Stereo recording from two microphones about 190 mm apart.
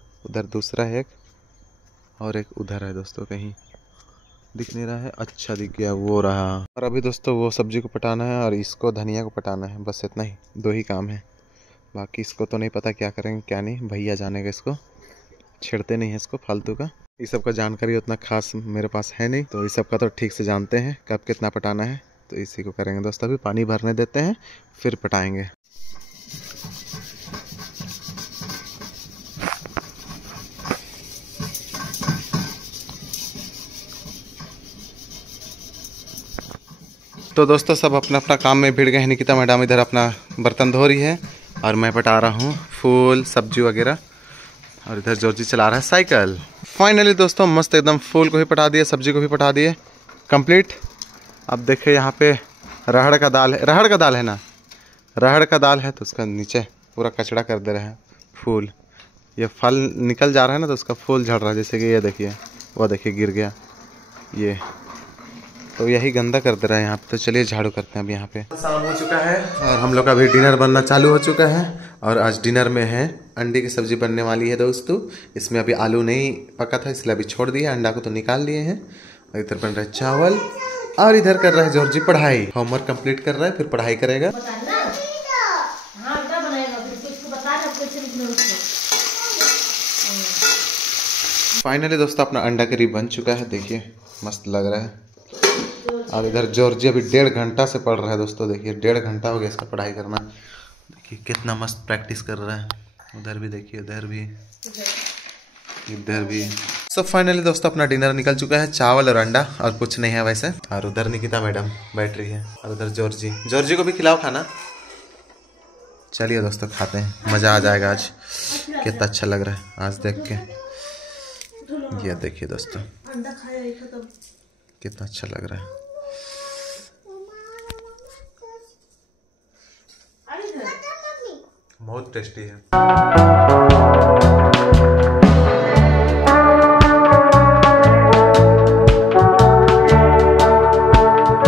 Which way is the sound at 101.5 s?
5° left (ahead or behind).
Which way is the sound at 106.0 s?
5° left (ahead or behind).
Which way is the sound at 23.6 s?
45° left (ahead or behind).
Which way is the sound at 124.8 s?
Centre (ahead or behind).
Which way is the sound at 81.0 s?
10° right (ahead or behind).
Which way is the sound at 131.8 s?
Centre (ahead or behind).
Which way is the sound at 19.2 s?
55° left (ahead or behind).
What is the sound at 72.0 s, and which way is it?
A man's voice, 5° left (ahead or behind).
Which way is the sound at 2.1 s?
Centre (ahead or behind).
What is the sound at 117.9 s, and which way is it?
Speech, 5° right (ahead or behind).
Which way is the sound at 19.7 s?
40° left (ahead or behind).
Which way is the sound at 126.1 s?
Centre (ahead or behind).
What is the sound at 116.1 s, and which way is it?
Speech, 15° right (ahead or behind).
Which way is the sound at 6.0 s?
5° left (ahead or behind).